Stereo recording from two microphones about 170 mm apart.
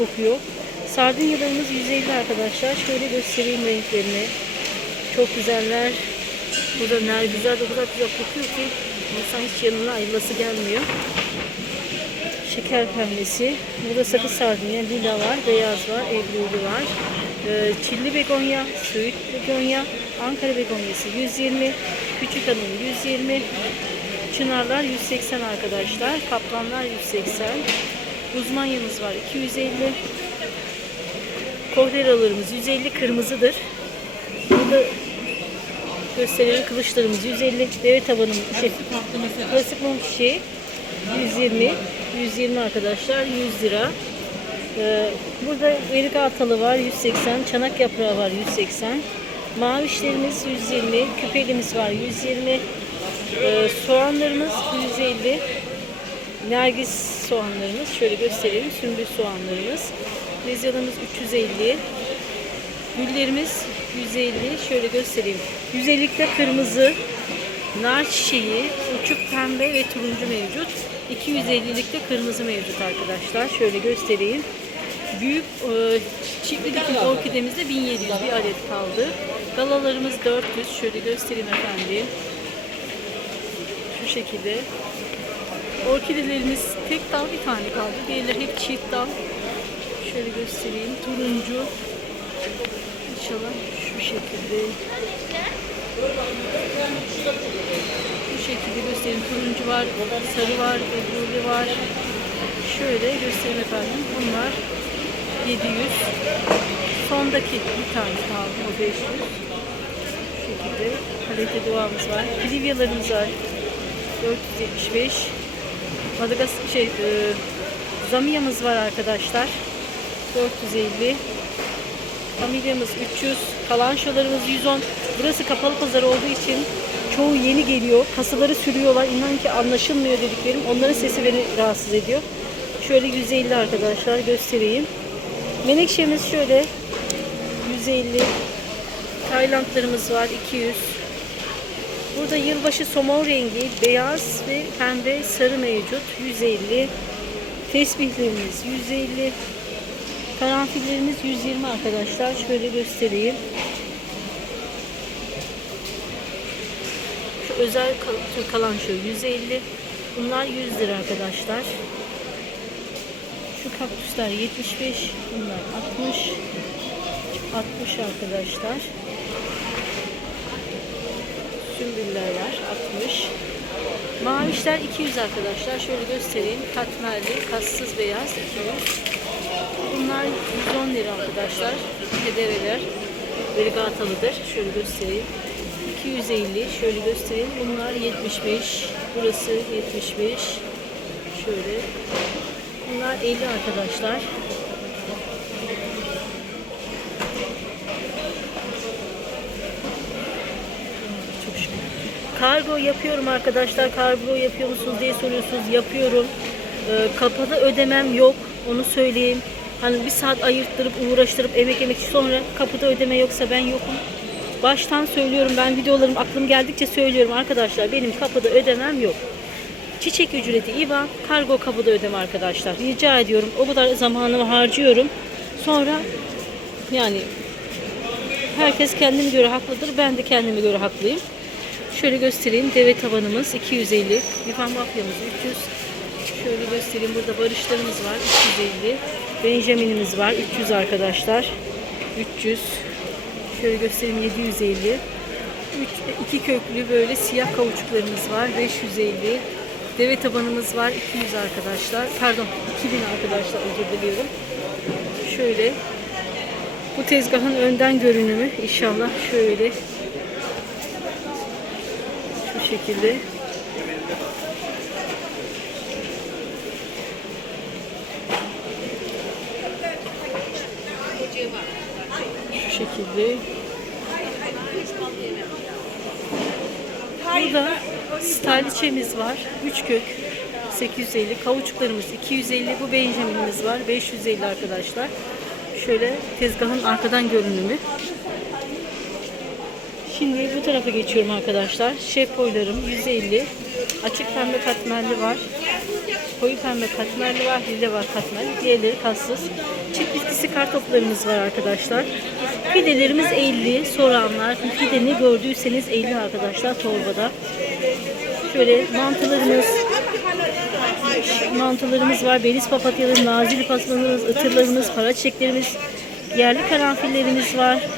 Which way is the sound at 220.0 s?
5° right (ahead or behind).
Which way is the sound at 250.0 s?
20° right (ahead or behind).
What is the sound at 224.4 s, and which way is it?
Speech, 40° right (ahead or behind).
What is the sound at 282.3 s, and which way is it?
A woman's voice, 15° right (ahead or behind).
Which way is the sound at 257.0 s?
20° right (ahead or behind).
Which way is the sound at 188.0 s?
5° right (ahead or behind).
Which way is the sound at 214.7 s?
10° right (ahead or behind).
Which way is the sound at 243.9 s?
15° right (ahead or behind).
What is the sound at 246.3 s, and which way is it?
Speech, 15° right (ahead or behind).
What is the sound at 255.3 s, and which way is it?
Speech, 15° right (ahead or behind).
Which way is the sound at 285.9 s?
10° right (ahead or behind).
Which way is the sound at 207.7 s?
15° right (ahead or behind).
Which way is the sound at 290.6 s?
40° right (ahead or behind).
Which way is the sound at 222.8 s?
15° right (ahead or behind).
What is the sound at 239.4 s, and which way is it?
Speech, 10° right (ahead or behind).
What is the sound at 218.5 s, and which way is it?
Speech, 5° right (ahead or behind).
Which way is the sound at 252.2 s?
20° right (ahead or behind).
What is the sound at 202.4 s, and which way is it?
Speech, 10° right (ahead or behind).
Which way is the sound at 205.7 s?
15° right (ahead or behind).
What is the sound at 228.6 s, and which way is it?
Speech, 25° right (ahead or behind).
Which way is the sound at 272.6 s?
30° right (ahead or behind).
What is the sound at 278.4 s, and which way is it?
A woman's voice, 5° right (ahead or behind).